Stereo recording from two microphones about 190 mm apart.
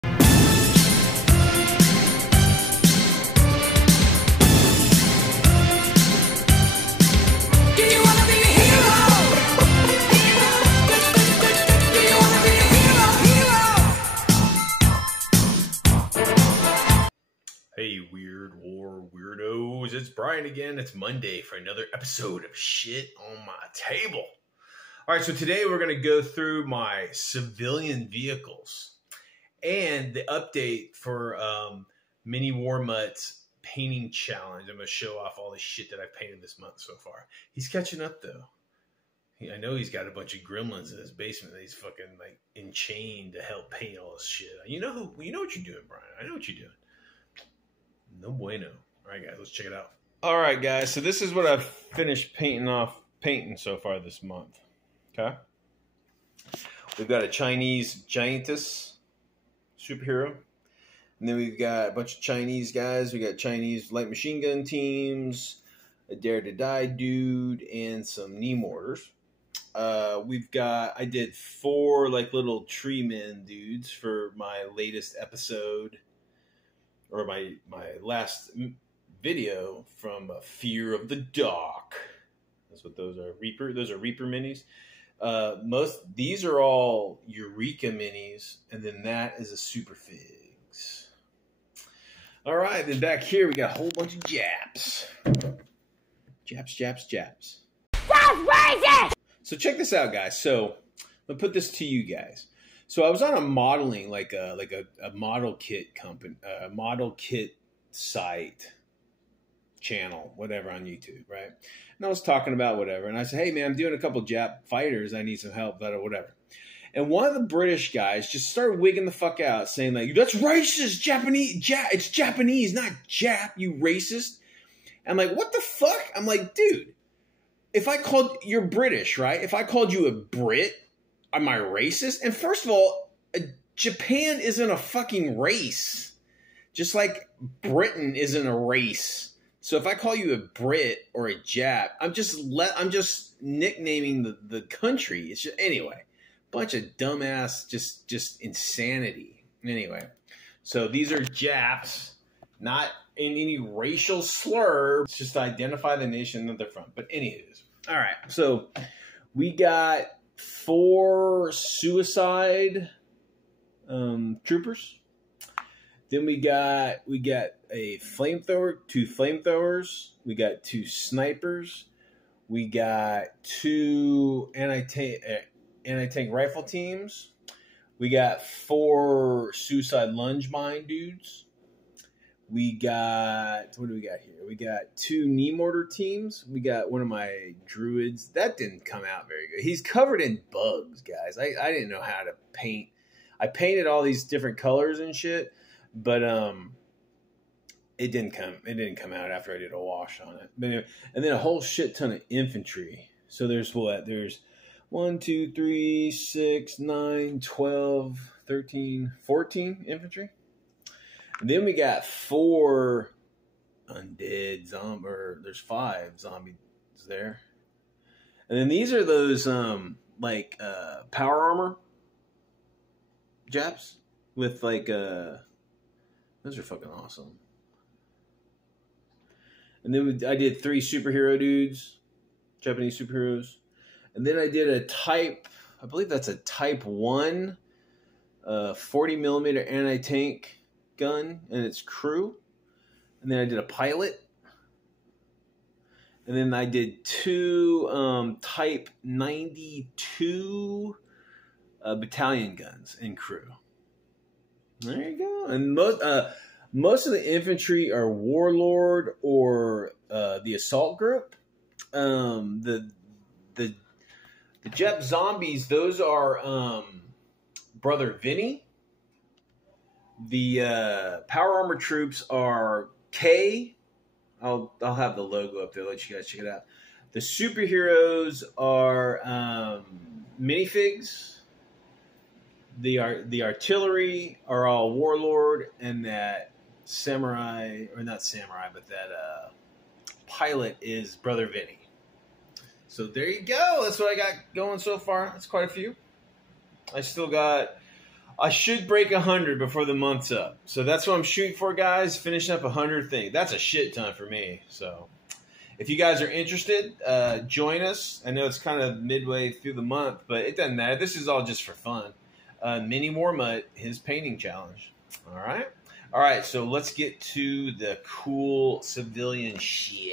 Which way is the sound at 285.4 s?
5° right (ahead or behind).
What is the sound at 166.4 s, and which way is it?
Speech, 10° right (ahead or behind).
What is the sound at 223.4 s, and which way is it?
Speech, 15° right (ahead or behind).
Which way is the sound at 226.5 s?
20° right (ahead or behind).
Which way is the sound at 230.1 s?
25° right (ahead or behind).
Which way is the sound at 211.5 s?
25° right (ahead or behind).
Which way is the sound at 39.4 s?
5° right (ahead or behind).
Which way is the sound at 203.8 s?
30° right (ahead or behind).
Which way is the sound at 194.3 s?
10° right (ahead or behind).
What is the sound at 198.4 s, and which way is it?
Speech, 15° right (ahead or behind).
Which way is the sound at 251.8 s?
5° right (ahead or behind).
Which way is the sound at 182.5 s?
10° right (ahead or behind).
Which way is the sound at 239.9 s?
15° left (ahead or behind).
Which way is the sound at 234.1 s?
15° right (ahead or behind).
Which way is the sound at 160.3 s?
20° right (ahead or behind).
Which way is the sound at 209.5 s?
25° right (ahead or behind).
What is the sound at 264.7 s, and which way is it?
Speech, 10° right (ahead or behind).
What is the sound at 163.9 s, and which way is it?
Speech, 25° right (ahead or behind).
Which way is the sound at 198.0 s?
5° right (ahead or behind).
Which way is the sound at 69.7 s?
Centre (ahead or behind).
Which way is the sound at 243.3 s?
10° right (ahead or behind).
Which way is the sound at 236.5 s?
5° right (ahead or behind).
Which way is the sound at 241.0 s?
5° right (ahead or behind).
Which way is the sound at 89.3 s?
15° right (ahead or behind).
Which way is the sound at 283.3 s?
Centre (ahead or behind).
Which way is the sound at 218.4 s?
15° right (ahead or behind).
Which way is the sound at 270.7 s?
10° right (ahead or behind).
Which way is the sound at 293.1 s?
15° right (ahead or behind).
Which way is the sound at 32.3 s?
Centre (ahead or behind).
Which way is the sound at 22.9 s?
5° right (ahead or behind).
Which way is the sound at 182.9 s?
10° right (ahead or behind).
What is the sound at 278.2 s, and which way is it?
Speech, 15° right (ahead or behind).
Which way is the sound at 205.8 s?
45° right (ahead or behind).